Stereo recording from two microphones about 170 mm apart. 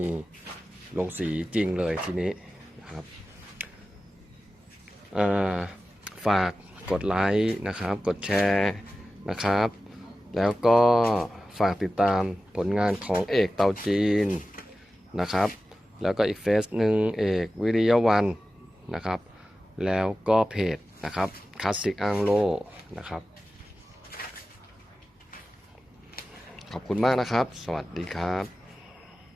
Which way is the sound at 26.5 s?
Centre (ahead or behind).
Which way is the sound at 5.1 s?
5° right (ahead or behind).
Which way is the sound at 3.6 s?
10° right (ahead or behind).